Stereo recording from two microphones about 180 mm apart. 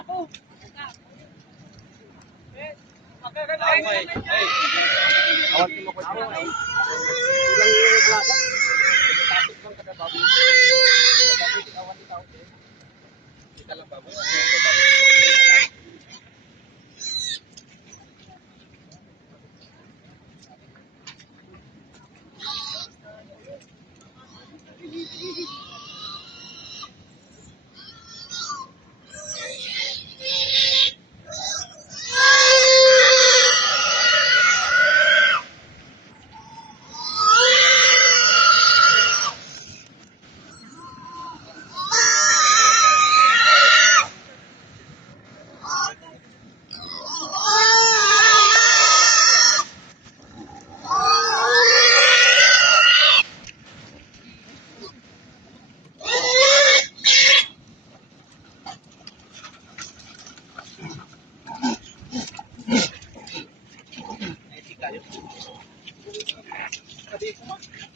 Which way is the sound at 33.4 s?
25° left (ahead or behind).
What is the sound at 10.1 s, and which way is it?
Speech, 90° left.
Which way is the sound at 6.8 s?
35° left (ahead or behind).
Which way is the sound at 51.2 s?
15° left (ahead or behind).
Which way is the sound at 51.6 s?
5° right (ahead or behind).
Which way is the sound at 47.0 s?
30° left (ahead or behind).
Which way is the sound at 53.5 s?
50° left (ahead or behind).